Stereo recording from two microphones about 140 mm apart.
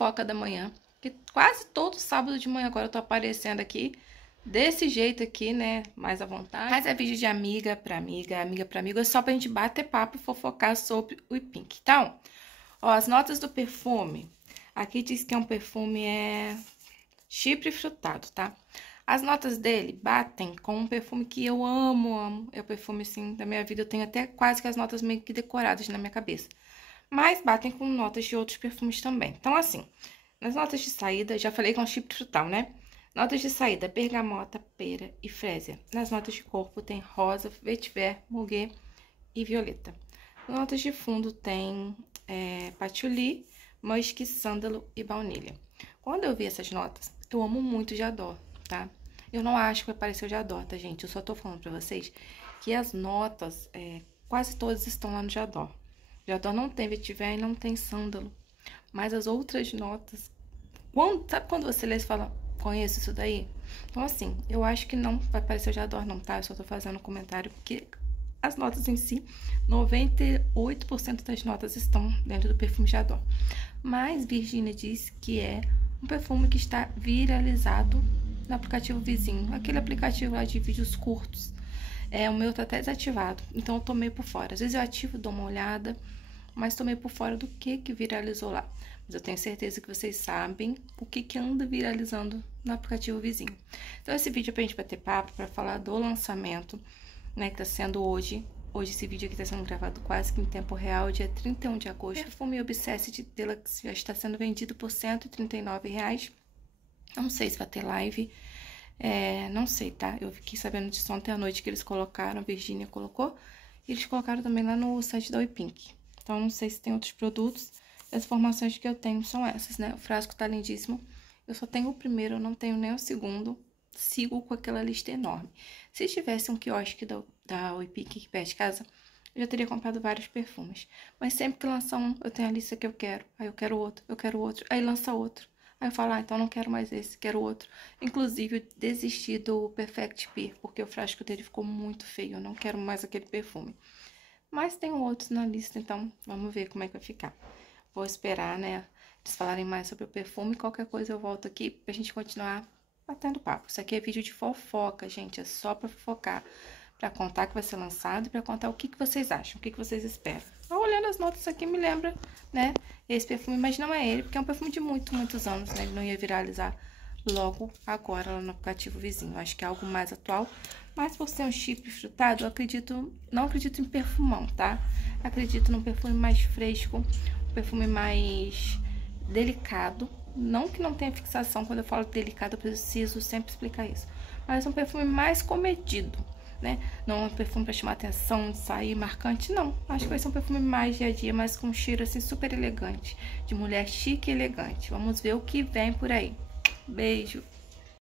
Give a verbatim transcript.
fofoca da manhã. Que quase todo sábado de manhã agora eu tô aparecendo aqui. Desse jeito aqui, né? Mais à vontade. Mas é vídeo de amiga pra amiga, amiga pra amiga. É só pra gente bater papo e fofocar sobre o Pink. Então, ó, as notas do perfume. Aqui diz que é um perfume é chipre frutado, tá? As notas dele batem com um perfume que eu amo, amo. É o perfume, assim, da minha vida. Eu tenho até quase que as notas meio que decoradas na minha cabeça. Mas batem com notas de outros perfumes também. Então, assim, nas notas de saída, já falei que é um chipre frutal, né? Notas de saída, bergamota, pera e frésia. Nas notas de corpo tem rosa, vetiver, muguê e violeta. Nas notas de fundo tem é, patchouli, musk, sândalo e baunilha. Quando eu vi essas notas, eu amo muito J'adore, tá? Eu não acho que vai parecer o J'adore, tá, gente? Eu só tô falando pra vocês que as notas, é, quase todas estão lá no J'adore. J'adore não tem vetiver e não tem sândalo. Mas as outras notas, quando, sabe quando você lê e fala, conheço isso daí? Então, assim, eu acho que não vai parecer o J'adore não, tá? Eu só tô fazendo um comentário porque as notas em si, noventa e oito por cento das notas estão dentro do perfume J'adore. Mas Virginia diz que é um perfume que está viralizado no aplicativo vizinho. Aquele aplicativo lá de vídeos curtos. É, o meu tá até desativado, então eu tô meio por fora. Às vezes eu ativo, dou uma olhada, mas tô meio por fora do que que viralizou lá. Mas eu tenho certeza que vocês sabem o que que anda viralizando no aplicativo vizinho. Então esse vídeo é pra gente bater papo, pra falar do lançamento, né, que tá sendo hoje. Hoje esse vídeo aqui tá sendo gravado quase que em tempo real, dia trinta e um de agosto. O perfume Obsessed Deluxe já está sendo vendido por cento e trinta e nove reais. Não sei se vai ter live. É, não sei, tá? Eu fiquei sabendo disso ontem à noite que eles colocaram, a Virginia colocou. E eles colocaram também lá no site da Pink. Então, não sei se tem outros produtos. As informações que eu tenho são essas, né? O frasco tá lindíssimo. Eu só tenho o primeiro, eu não tenho nem o segundo. Sigo com aquela lista enorme. Se tivesse um quiosque da, da Pink aqui perto de casa, eu já teria comprado vários perfumes. Mas sempre que lança um, eu tenho a lista que eu quero. Aí eu quero outro, eu quero outro. Aí lança outro. Aí eu falo, ah, então não quero mais esse, quero outro. Inclusive, eu desisti do Perfect Pear, porque o frasco dele ficou muito feio. Eu não quero mais aquele perfume. Mas tem outros na lista, então vamos ver como é que vai ficar. Vou esperar, né, eles falarem mais sobre o perfume. Qualquer coisa eu volto aqui pra gente continuar batendo papo. Isso aqui é vídeo de fofoca, gente. É só pra fofocar, pra contar que vai ser lançado e pra contar o que, que vocês acham, o que, que vocês esperam. Olhando as notas aqui, me lembra, né, esse perfume, mas não é ele, porque é um perfume de muito, muitos anos, né, ele não ia viralizar logo agora lá no aplicativo vizinho. Eu acho que é algo mais atual, mas por ser um chipre frutado, eu acredito, não acredito em perfumão, tá? Acredito num perfume mais fresco, um perfume mais delicado, não que não tenha fixação. Quando eu falo delicado, eu preciso sempre explicar isso, mas um perfume mais comedido, né? Não é um perfume pra chamar atenção, de sair marcante, não. Acho que vai ser um perfume mais dia a dia, mas com um cheiro assim super elegante, de mulher chique e elegante. Vamos ver o que vem por aí. Beijo!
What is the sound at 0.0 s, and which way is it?
A woman's voice, centre (ahead or behind).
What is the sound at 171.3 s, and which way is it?
Speech, 20° left (ahead or behind).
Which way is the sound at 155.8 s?
20° right (ahead or behind).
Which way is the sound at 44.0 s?
10° left (ahead or behind).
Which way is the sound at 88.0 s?
10° left (ahead or behind).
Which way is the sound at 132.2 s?
5° left (ahead or behind).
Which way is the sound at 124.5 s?
Centre (ahead or behind).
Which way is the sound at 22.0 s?
5° left (ahead or behind).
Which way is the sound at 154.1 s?
5° left (ahead or behind).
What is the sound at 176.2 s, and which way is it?
A woman's voice, 10° left (ahead or behind).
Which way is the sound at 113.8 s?
10° left (ahead or behind).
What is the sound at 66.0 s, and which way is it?
A woman's voice, 5° left (ahead or behind).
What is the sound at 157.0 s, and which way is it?
Speech, 5° left (ahead or behind).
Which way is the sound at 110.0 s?
5° left (ahead or behind).